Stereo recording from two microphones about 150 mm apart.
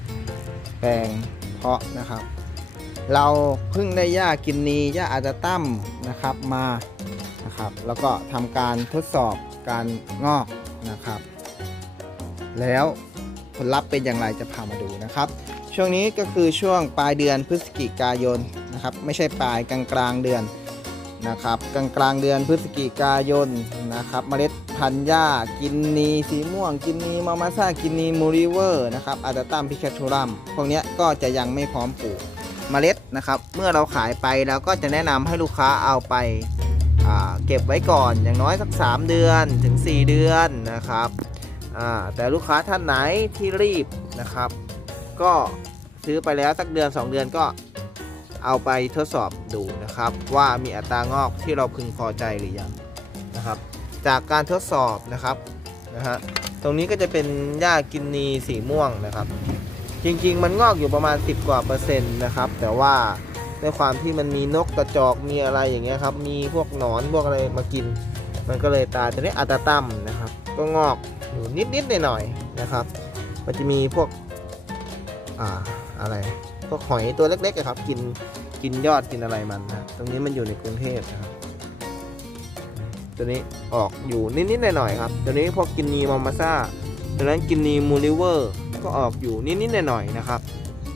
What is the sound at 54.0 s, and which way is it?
Speech, centre (ahead or behind).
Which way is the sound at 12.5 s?
10° right (ahead or behind).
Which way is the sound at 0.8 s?
10° right (ahead or behind).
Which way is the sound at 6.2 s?
15° right (ahead or behind).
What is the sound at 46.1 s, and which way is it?
Speech, 10° right (ahead or behind).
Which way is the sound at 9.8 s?
Centre (ahead or behind).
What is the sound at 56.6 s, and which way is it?
Speech, centre (ahead or behind).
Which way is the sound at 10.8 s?
Centre (ahead or behind).